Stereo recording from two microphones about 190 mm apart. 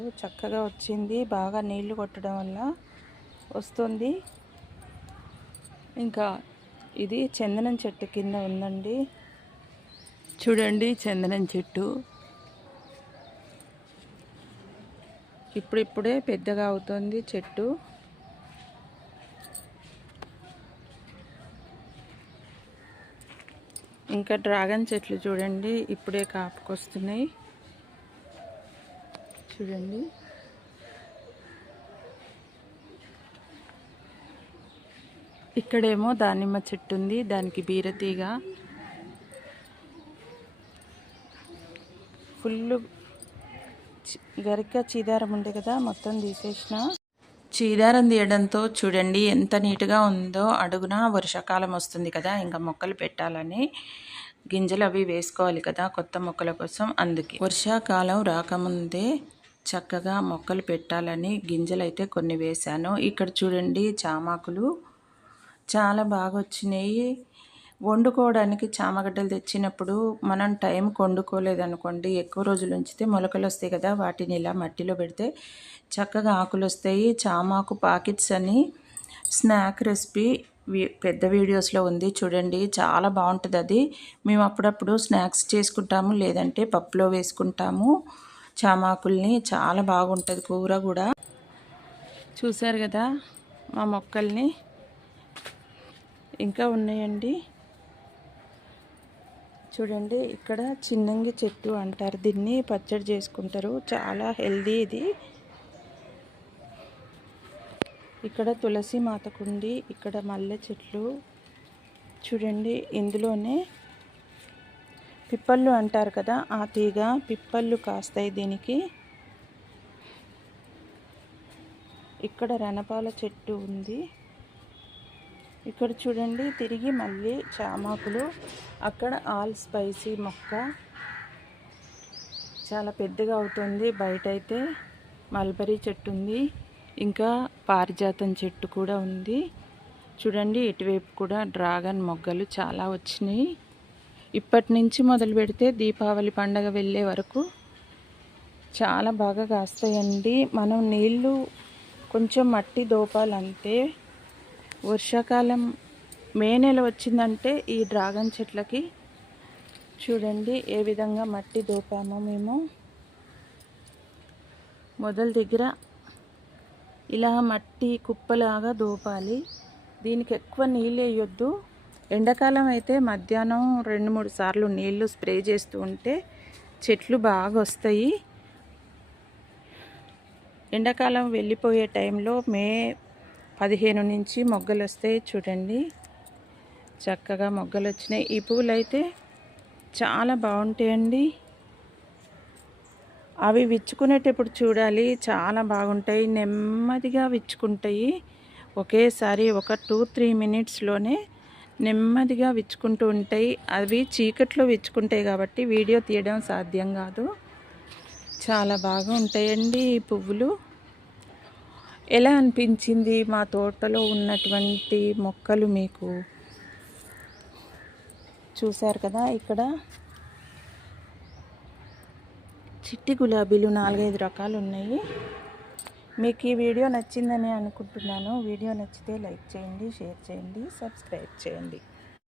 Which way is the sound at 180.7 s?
5° right (ahead or behind).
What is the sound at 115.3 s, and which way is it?
Speech, 5° left (ahead or behind).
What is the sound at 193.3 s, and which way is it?
Speech, 10° right (ahead or behind).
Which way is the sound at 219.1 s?
20° right (ahead or behind).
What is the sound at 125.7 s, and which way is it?
Speech, 10° left (ahead or behind).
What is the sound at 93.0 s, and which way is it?
Speech, centre (ahead or behind).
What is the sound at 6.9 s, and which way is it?
A woman's voice, 10° left (ahead or behind).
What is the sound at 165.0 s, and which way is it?
Speech, 15° right (ahead or behind).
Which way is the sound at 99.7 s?
15° left (ahead or behind).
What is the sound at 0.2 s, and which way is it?
A woman's voice, 10° left (ahead or behind).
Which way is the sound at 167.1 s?
35° right (ahead or behind).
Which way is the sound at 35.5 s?
10° left (ahead or behind).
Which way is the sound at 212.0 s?
5° left (ahead or behind).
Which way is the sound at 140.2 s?
5° left (ahead or behind).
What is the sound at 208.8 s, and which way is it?
Speech, 15° left (ahead or behind).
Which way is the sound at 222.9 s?
10° right (ahead or behind).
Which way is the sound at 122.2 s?
10° left (ahead or behind).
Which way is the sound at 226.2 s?
Centre (ahead or behind).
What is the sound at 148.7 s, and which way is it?
Speech, 10° left (ahead or behind).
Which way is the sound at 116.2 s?
10° left (ahead or behind).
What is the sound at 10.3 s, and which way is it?
A woman's voice, centre (ahead or behind).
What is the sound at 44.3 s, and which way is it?
A woman's voice, 5° left (ahead or behind).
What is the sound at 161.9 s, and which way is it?
Speech, 35° right (ahead or behind).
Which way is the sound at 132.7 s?
15° left (ahead or behind).